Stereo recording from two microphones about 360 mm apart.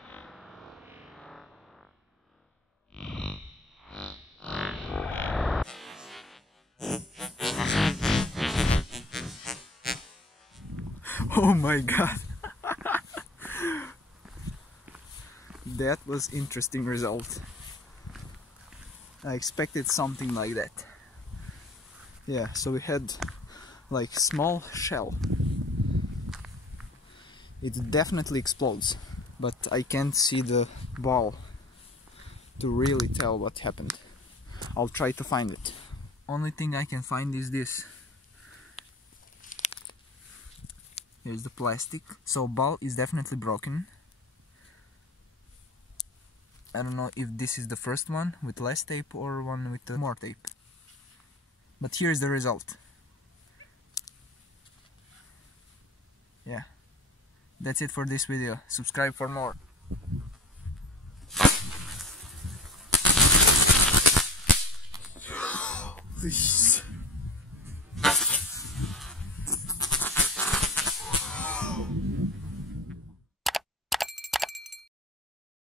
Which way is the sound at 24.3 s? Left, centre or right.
Centre.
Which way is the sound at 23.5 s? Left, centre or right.
Centre.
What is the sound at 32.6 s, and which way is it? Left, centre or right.
Speech, centre.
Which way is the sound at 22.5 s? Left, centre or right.
Centre.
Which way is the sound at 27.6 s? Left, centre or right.
Centre.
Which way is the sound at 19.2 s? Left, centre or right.
Centre.